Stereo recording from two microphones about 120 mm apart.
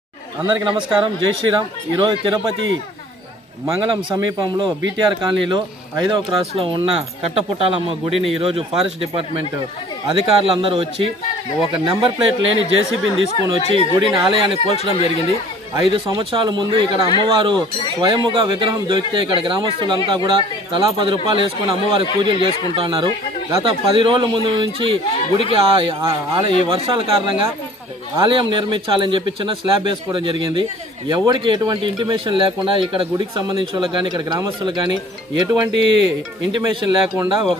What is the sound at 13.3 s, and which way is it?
Speech, 65° left (ahead or behind).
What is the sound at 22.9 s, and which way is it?
Speech, 35° right (ahead or behind).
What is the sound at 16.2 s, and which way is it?
Speech, 45° right (ahead or behind).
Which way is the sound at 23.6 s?
50° right (ahead or behind).